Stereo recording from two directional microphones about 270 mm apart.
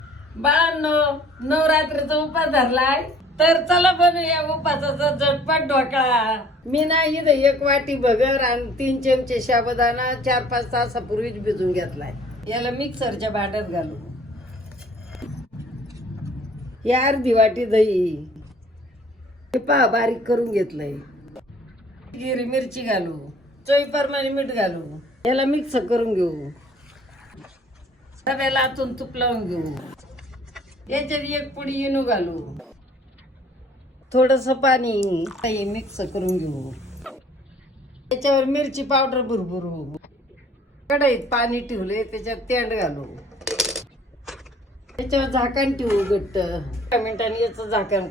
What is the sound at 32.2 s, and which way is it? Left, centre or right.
A man's voice, left.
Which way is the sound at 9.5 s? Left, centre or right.
Right.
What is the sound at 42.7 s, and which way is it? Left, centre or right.
A man's voice, left.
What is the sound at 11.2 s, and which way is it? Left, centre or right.
Speech, right.